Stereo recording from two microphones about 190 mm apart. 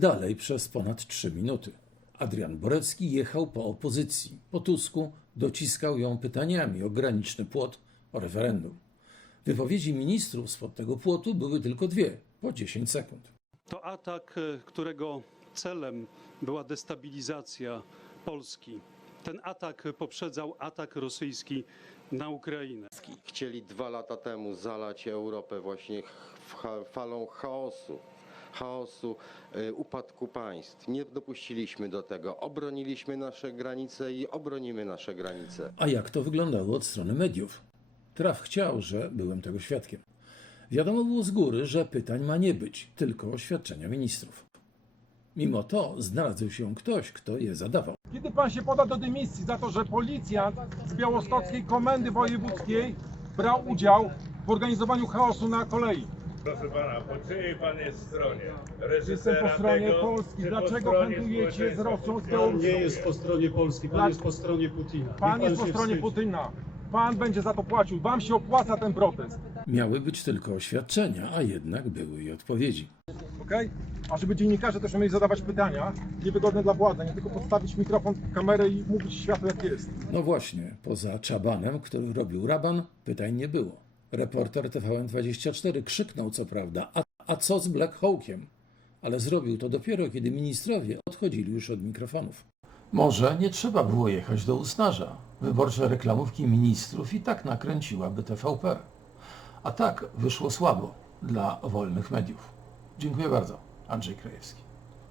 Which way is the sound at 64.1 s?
50° left (ahead or behind).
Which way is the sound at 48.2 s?
10° right (ahead or behind).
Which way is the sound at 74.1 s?
5° left (ahead or behind).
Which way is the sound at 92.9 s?
Centre (ahead or behind).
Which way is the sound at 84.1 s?
45° left (ahead or behind).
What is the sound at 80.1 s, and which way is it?
Speech, 45° left (ahead or behind).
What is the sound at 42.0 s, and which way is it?
Speech, 45° left (ahead or behind).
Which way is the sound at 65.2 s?
Centre (ahead or behind).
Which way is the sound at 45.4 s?
45° left (ahead or behind).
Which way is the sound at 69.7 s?
45° left (ahead or behind).